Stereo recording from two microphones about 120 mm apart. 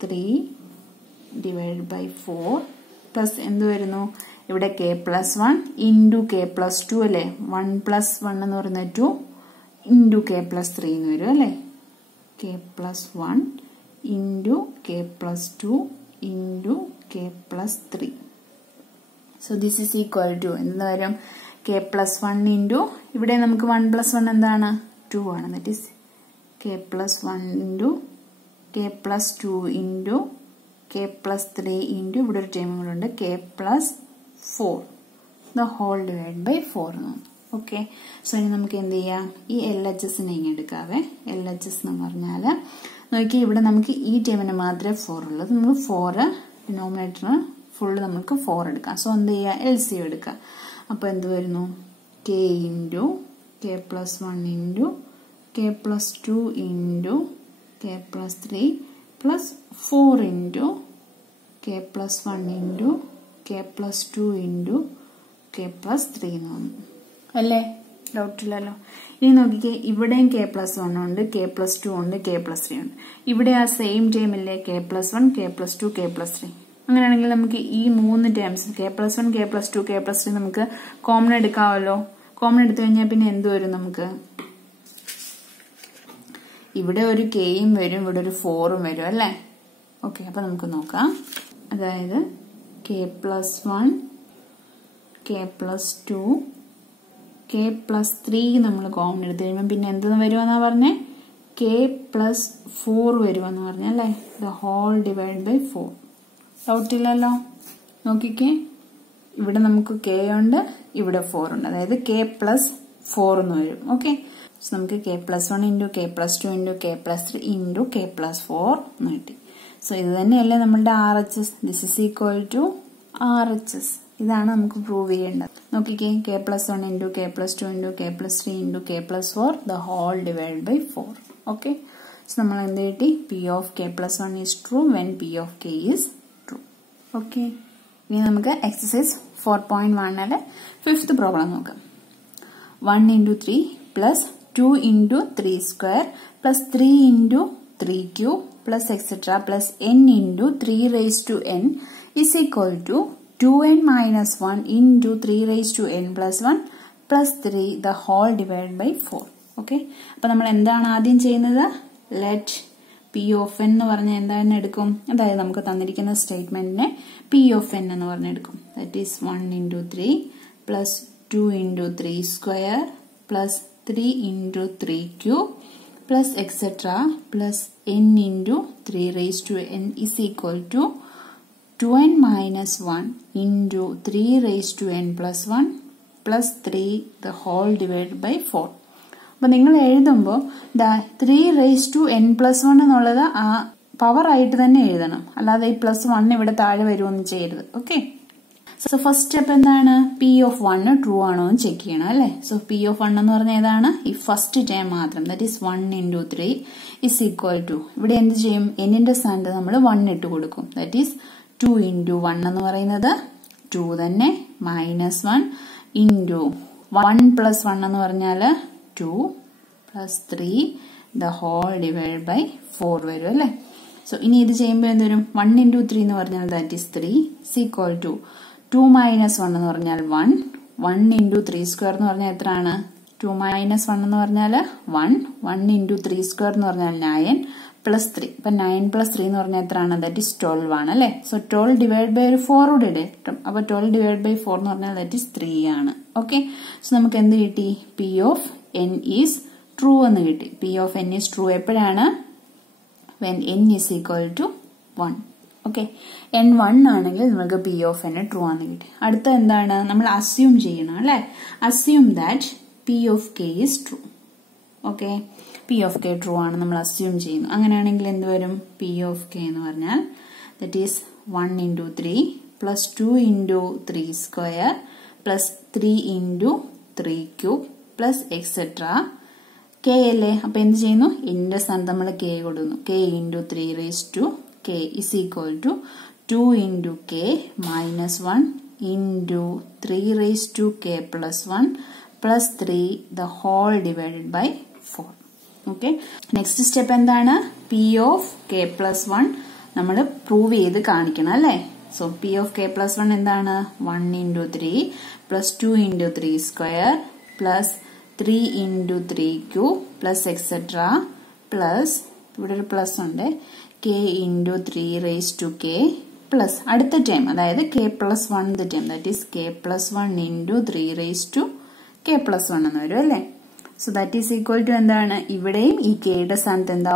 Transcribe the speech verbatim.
three divided by four plus എന്ത് വരുന്നു ഇവിടെ k plus one into k plus two അല്ലേ one plus one എന്ന് പറയുന്നത് two into k plus three എന്ന് വരും അല്ലേ k plus one into k plus two into k plus three. So this is equal to എന്ത് വരും k plus one into ഇവിടെ നമുക്ക് one plus one എന്താണ് two ആണ് that is k plus one into k plus two into k plus three into ഇവിടെ ഒരു term കൂടെ ഉണ്ട് k plus four the whole divided by four ആണ് okay so ഇനി നമുക്ക് എന്ത് ചെയ്യാം ഈ L H S നെ ഇങ്ങ് എടുക്കാവേ L H S എന്ന് പറഞ്ഞാൽ നോക്കി ഇവിടെ നമുക്ക് ഈ ടേമിന് മാത്രമേ four ഉള്ളൂ നമ്മൾ four ഡിനോമിനേറ്റർ ഫുൾ നമുക്ക് four എടുക്കാം സോ എന്ത് ചെയ്യാ L C M എടുക്കാം അപ്പോൾ എന്ത് വരുന്നു k into k plus one into k plus two into k plus three plus four into k plus one into k plus two into k plus three എന്ന് വന്നു അല്ലേ doubt ഇല്ലല്ലോ ഇനി നോക്കിക്കേ ഇവിടെയും k plus one ഉണ്ട് k plus two ഉണ്ട് k plus three ഉണ്ട് ഇവിടെ ആ സെയിം ടേം ഇല്ലേ k plus one k plus two k plus three അങ്ങനെയാണെങ്കിൽ നമുക്ക് ഈ മൂന്ന് terms k plus one k plus two k plus three നമുക്ക് കോമൺ എടുക്കാമല്ലോ കോമൺ എടുത്തു കഴിഞ്ഞാൽ പിന്നെ എന്ത് വരും നമുക്ക് ഇവിടെ ഒരു kയും വരും ഇവിടെ ഒരു ഫോറും വരും അല്ലേ ഓക്കെ അപ്പോൾ നമുക്ക് നോക്കാം അതായത് k plus one k plus two k plus three നമ്മൾ കോമൺ എടുത്തു കഴിയുമ്പോൾ പിന്നെ എന്തെന്ന് വരുമെന്നാ പറഞ്ഞേ k plus four വരുമെന്ന് പറഞ്ഞല്ലേ the whole divided by four doubt ഇല്ലല്ലോ നോക്കിക്കേ ഇവിടെ നമുക്ക് k ഉണ്ട് ഇവിടെ four ഉണ്ട് അതായത് k plus four എന്ന് വരും ഓക്കെ സോ നമുക്ക് k plus one into k plus two into k plus three into k plus four എന്ന് കിട്ടി സോ ഇത് തന്നെയല്ലേ നമ്മളുടെ R H S this is equal to R H S ഇതാണ് നമുക്ക് പ്രൂവ് ചെയ്യേണ്ടത് നോക്കിക്കേ k plus one into k plus two into k plus three into k plus four the whole divided by four okay so നമ്മൾ എന്ത് കിട്ടി p of k plus one is true when p of k is true okay ഇനി നമുക്ക് exercise four point one ലെ fifth problem നോക്കാം one into three plus two into three square plus three into three cube plus etc plus n into three raised to n is equal to two n minus one into three raised to n plus one plus three the whole divided by four okay അപ്പോൾ നമ്മൾ എന്താണ് ആദ്യം ചെയ്യുന്നത് let p of n എന്ന് പറഞ്ഞാൽ എന്താണ് എടുക്കും അതായത് നമുക്ക് തന്നിരിക്കുന്ന സ്റ്റേറ്റ്മെന്റിനെ p of n എന്ന് പറഞ്ഞ് എടുക്കും that is one into three plus two into three square plus three into three cube plus etc plus n into three raised to n is equal to two n minus one into three raised to n plus one plus three the whole divided by four. അപ്പോൾ നിങ്ങൾ എഴുതുമ്പോൾ ദാ three raised to n plus one എന്നുള്ളത് ആ power ആയിട്ട് തന്നെ എഴുതണം, അല്ലാതെ ഈ പ്ലസ് വൺ ഇവിടെ താഴെ വരുമൊന്നും ചെയ്യരുത്. ഓക്കെ, സോ ഫസ്റ്റ് സ്റ്റെപ്പ് എന്താണ്? പി ഓഫ് വൺ ട്രൂ ആണോ എന്ന് ചെക്ക് ചെയ്യണം അല്ലേ. സോ പി ഓഫ് വൺ എന്ന് പറഞ്ഞാൽ ഏതാണ്? ഈ ഫസ്റ്റ് ടേം മാത്രം, that is one into three is equal to, ഇവിടെ എന്ത് ചെയ്യും? എന്നിന്റെ സ്ഥാനത്ത് നമ്മൾ വൺ ഇട്ട് കൊടുക്കും. That is two into one എന്ന് പറയുന്നത് ടു തന്നെ, minus one into one plus one എന്ന് പറഞ്ഞാൽ two plus three the whole divide by four വരും അല്ലേ. സോ ഇനി ഇത് ചെയ്യുമ്പോൾ എന്ത് വരും? വൺ ഇൻറ്റു ത്രീ എന്ന് പറഞ്ഞാൽ that is three is equal to to minus one എന്ന് പറഞ്ഞാൽ one, one into three square എന്ന് പറഞ്ഞാൽ എത്രയാണ്? ടു മൈനസ് വൺ എന്ന് പറഞ്ഞാൽ one, one into three square എന്ന് പറഞ്ഞാൽ നയൻ പ്ലസ് ത്രീ. ഇപ്പൊ നയൻ പ്ലസ് ത്രീ എന്ന് പറഞ്ഞാൽ എത്രയാണ്? ദാറ്റ് ഈസ് ട്വൽവ് ആണ് അല്ലെ. സോ ട്വൽവ് ഡിവൈഡ് ബൈ ഒരു ഫോർ കൂടെ ഇടും. അപ്പൊ ട്വൽവ് ഡിവൈഡ് ബൈ ഫോർ എന്ന് പറഞ്ഞാൽ ദാറ്റ് ഈസ് ത്രീ ആണ്. ഓക്കെ, സോ നമുക്ക് എന്ത് കിട്ടി? P of N is true എന്ന് കിട്ടി. P of N is true എപ്പോഴാണ്? when n is equal to one. Okay, n one ആണെങ്കിൽ നമുക്ക് പി ഓഫ് എൻ ട്രൂ ആണെന്ന് കിട്ടി. അടുത്ത എന്താണ്? നമ്മൾ അസ്യൂം ചെയ്യണം അല്ലെ. Assume that P of K is true. Okay, P of K true ആണ് നമ്മൾ അസ്യൂം ചെയ്യുന്നു. അങ്ങനെയാണെങ്കിൽ എന്ത് വരും? പി ഓഫ് കെ എന്ന് പറഞ്ഞാൽ that is one into three plus two into three square plus three into three cube plus etcetera K അല്ലേ. അപ്പൊ എന്ത് ചെയ്യുന്നു? എന്നിന്റെ സ്ഥാനത്ത് നമ്മൾ കെ കൊടുക്കുന്നു. K into three raise to K is equal to two into K minus one into three raise to K plus one plus three the whole divided by four. Okay, next step എന്താണ്? P of K plus one നമ്മൾ prove ചെയ്ത് കാണിക്കണം അല്ലേ. So P of K plus one എന്താണ്? One into three plus two into three square plus three into three cube plus etcetera plus ഇവിടെ ഒരു plus ഉണ്ട് K into three raise to K plus അടുത്ത term, അതായത് K plus one term, that is K plus one into three raise to K plus one എന്ന് വരും അല്ലേ. So that is equal to എന്താണ്? ഇവിടെയും ഈ കെയുടെ സ്ഥാനത്ത് എന്താ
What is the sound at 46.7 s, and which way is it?
A woman's voice, 35° left (ahead or behind).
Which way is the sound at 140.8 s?
40° left (ahead or behind).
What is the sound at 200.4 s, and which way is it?
Speech, 55° left (ahead or behind).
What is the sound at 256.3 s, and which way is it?
A woman's voice, 30° left (ahead or behind).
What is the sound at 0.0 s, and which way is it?
Speech, 40° left (ahead or behind).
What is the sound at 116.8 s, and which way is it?
A woman's voice, 40° left (ahead or behind).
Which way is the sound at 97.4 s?
45° left (ahead or behind).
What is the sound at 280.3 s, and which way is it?
A woman's voice, 35° left (ahead or behind).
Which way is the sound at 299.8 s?
45° left (ahead or behind).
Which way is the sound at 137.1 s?
15° left (ahead or behind).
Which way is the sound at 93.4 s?
45° left (ahead or behind).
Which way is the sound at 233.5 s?
30° left (ahead or behind).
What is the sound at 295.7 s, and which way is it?
A woman's voice, 45° left (ahead or behind).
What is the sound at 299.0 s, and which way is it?
Speech, 60° left (ahead or behind).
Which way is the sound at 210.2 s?
40° left (ahead or behind).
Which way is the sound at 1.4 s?
40° left (ahead or behind).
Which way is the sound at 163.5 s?
50° left (ahead or behind).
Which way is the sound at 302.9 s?
45° left (ahead or behind).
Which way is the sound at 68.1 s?
20° left (ahead or behind).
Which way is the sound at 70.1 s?
20° left (ahead or behind).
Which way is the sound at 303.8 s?
40° left (ahead or behind).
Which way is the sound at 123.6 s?
20° left (ahead or behind).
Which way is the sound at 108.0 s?
40° left (ahead or behind).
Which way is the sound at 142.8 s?
35° left (ahead or behind).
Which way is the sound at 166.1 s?
35° left (ahead or behind).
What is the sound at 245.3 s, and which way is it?
Speech, 55° left (ahead or behind).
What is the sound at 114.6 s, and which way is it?
Speech, 50° left (ahead or behind).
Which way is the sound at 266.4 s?
40° left (ahead or behind).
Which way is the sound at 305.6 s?
45° left (ahead or behind).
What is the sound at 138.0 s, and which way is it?
A woman's voice, 35° left (ahead or behind).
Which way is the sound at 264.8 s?
50° left (ahead or behind).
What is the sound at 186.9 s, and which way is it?
A woman's voice, 35° left (ahead or behind).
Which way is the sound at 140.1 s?
25° left (ahead or behind).